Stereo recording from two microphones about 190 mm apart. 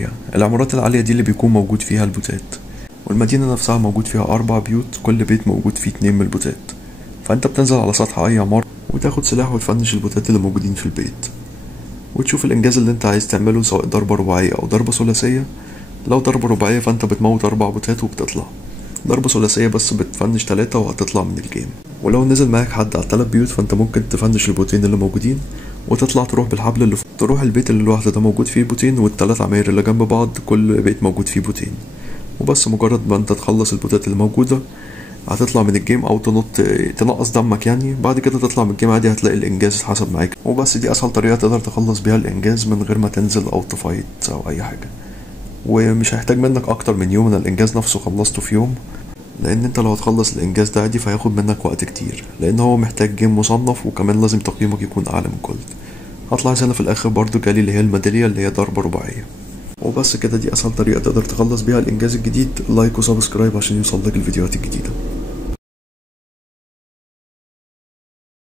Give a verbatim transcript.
العمارات العالية دي اللي بيكون موجود فيها البوتات، والمدينة نفسها موجود فيها أربع بيوت، كل بيت موجود فيه اتنين من البوتات. فأنت بتنزل على سطح أي عمارة وتاخد سلاح وتفنش البوتات اللي موجودين في البيت، وتشوف الإنجاز اللي أنت عايز تعمله، سواء ضربة رباعية أو ضربة ثلاثية. لو ضربة رباعية فأنت بتموت أربع بوتات وبتطلع، ضربة ثلاثية بس بتفنش تلاتة وهتطلع من الجيم. ولو نزل معاك حد على التلات بيوت فأنت ممكن تفنش البوتين اللي موجودين وتطلع تروح بالحبل اللي فوق، تروح البيت اللي لوحده ده موجود فيه بوتين، والتلات عماير اللي جنب بعض كل بيت موجود فيه بوتين. وبس مجرد ما انت تخلص البوتات اللي موجودة هتطلع من الجيم او تنط تنقص دمك يعني، بعد كده تطلع من الجيم عادي، هتلاقي الانجاز اتحسب معاك. وبس دي اسهل طريقة تقدر تخلص بيها الانجاز من غير ما تنزل او تفايت او اي حاجة، ومش هيحتاج منك اكتر من يوم. انا الانجاز نفسه خلصته في يوم، لان انت لو هتخلص الانجاز ده عادي فهياخد منك وقت كتير، لان هو محتاج جيم مصنف، وكمان لازم تقييمك يكون اعلى من جولد. هطلع هنا في الاخر برضو جالي اللي هي الميدالية اللي هي ضربة رباعية. وبس كده دي اسهل طريقة تقدر تخلص بيها الانجاز الجديد. لايك وسبسكرايب عشان يوصل لك الفيديوهات الجديدة.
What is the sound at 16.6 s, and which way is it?
Speech, 5° right (ahead or behind).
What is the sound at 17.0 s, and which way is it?
Speech, 5° left (ahead or behind).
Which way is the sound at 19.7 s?
10° left (ahead or behind).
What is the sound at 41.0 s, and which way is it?
Speech, centre (ahead or behind).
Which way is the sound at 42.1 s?
10° left (ahead or behind).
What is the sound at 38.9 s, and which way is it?
Speech, 15° left (ahead or behind).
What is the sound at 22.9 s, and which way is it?
Speech, 15° left (ahead or behind).